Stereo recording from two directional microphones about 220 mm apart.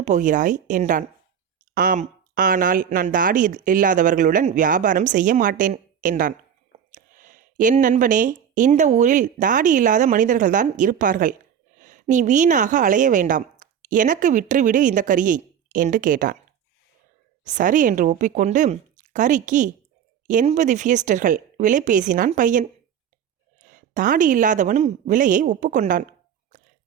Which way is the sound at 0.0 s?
35° right (ahead or behind).